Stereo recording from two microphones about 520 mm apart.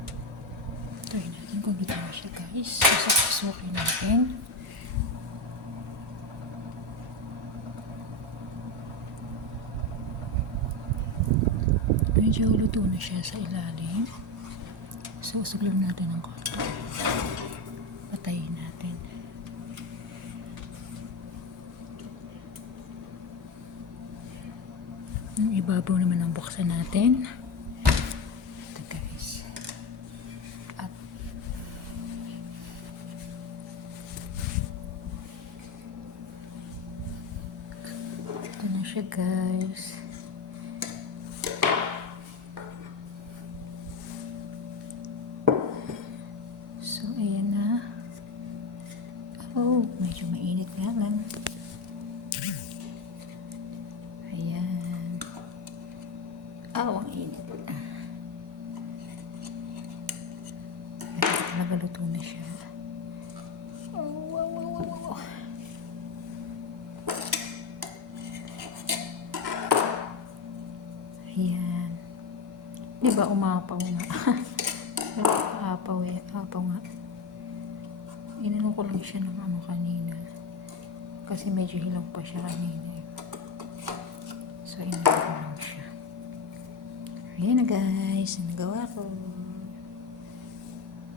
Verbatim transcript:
Try natin kung dito na siya guys. Sasaksukin natin. Medyo luto na siya sa ilalim. So, usog lang natin ng konti. Patayin natin. Yung ibabaw naman ang buksan natin. Ito guys. At ito na siya guys. Oh, medyo mainit nga lang. Ayan. Oh, ang init. Nagaluto na siya. Oh, wow, wow, wow, wow. Ayan. Diba umapaw nga? Apaw eh. Apaw nga. Inano ko lang siya ng ano kanina. Kasi medyo hilaw pa siya kanina. So, inano ko lang siya. Ayan na guys. Nagawa ko.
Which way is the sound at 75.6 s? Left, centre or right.
Right.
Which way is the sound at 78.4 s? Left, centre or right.
Right.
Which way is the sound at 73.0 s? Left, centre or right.
Right.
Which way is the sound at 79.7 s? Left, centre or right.
Right.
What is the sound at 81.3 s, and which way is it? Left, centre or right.
A woman's voice, right.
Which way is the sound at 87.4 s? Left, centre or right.
Right.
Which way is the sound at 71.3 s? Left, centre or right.
Right.